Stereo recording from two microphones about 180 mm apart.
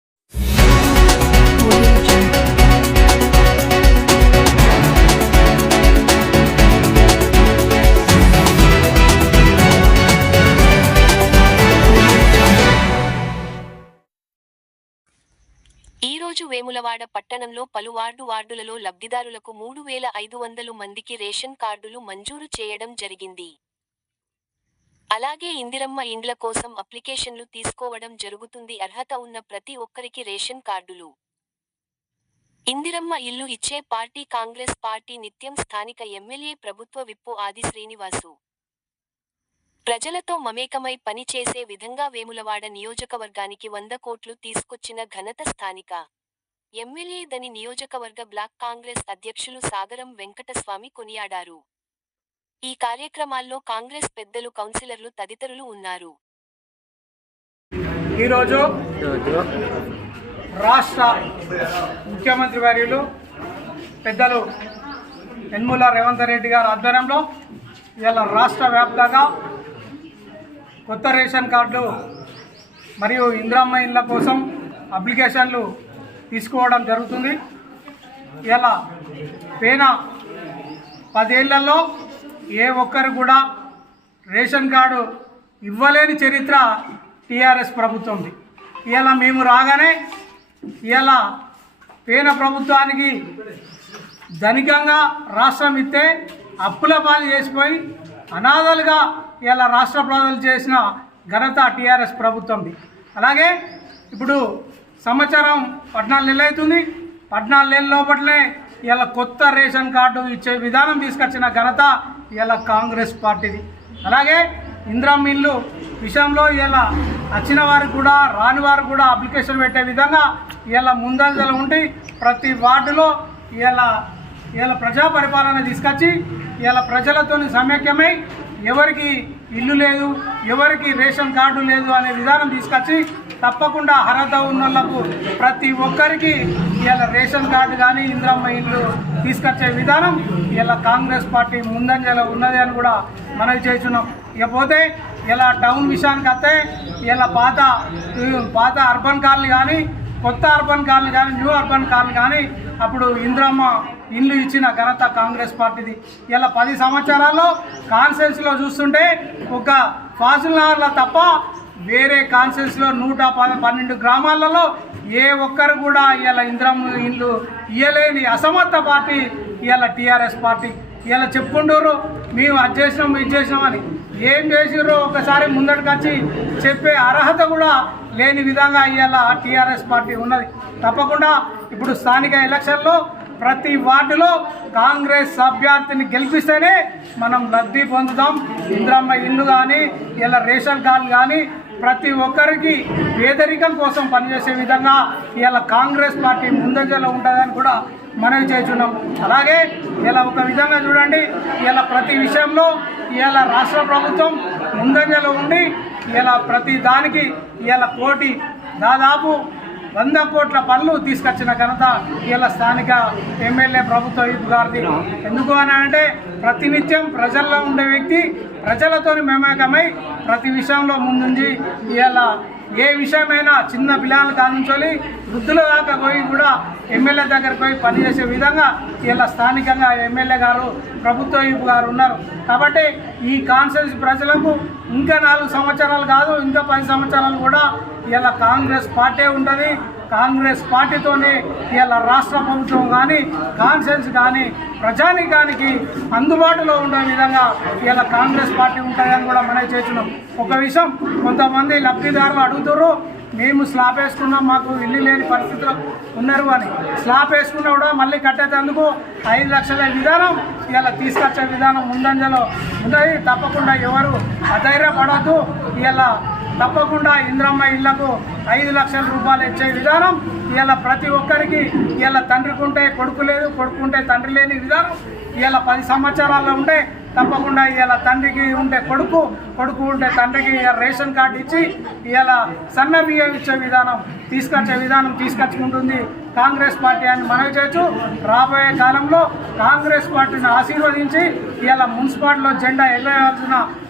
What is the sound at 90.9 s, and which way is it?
A man's voice, 15° left (ahead or behind).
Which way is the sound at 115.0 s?
5° left (ahead or behind).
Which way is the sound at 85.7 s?
15° left (ahead or behind).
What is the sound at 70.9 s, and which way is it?
A man's voice, 20° left (ahead or behind).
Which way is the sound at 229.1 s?
15° left (ahead or behind).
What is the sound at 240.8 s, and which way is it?
A man's voice, 15° left (ahead or behind).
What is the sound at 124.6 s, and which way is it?
A man's voice, 10° left (ahead or behind).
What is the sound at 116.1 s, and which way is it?
A man's voice, 15° left (ahead or behind).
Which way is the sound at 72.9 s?
10° left (ahead or behind).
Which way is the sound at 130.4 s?
15° left (ahead or behind).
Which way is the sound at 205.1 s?
15° left (ahead or behind).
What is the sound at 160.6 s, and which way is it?
A man's voice, 10° left (ahead or behind).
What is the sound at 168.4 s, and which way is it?
A man's voice, 15° left (ahead or behind).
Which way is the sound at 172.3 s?
15° left (ahead or behind).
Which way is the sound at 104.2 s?
15° left (ahead or behind).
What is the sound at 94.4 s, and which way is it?
A man's voice, 20° left (ahead or behind).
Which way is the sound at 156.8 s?
15° left (ahead or behind).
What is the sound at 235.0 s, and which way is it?
A man's voice, 15° left (ahead or behind).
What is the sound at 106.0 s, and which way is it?
A man's voice, 15° left (ahead or behind).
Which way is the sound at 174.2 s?
15° left (ahead or behind).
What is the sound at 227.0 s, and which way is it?
A man's voice, 10° left (ahead or behind).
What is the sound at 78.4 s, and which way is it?
A man's voice, 15° left (ahead or behind).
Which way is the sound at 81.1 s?
10° left (ahead or behind).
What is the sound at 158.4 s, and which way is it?
A man's voice, 10° left (ahead or behind).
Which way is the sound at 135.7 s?
15° left (ahead or behind).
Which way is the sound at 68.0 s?
10° left (ahead or behind).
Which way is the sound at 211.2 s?
15° left (ahead or behind).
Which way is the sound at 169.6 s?
15° left (ahead or behind).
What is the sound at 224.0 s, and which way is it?
Speech, 15° left (ahead or behind).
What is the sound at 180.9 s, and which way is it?
A man's voice, 15° left (ahead or behind).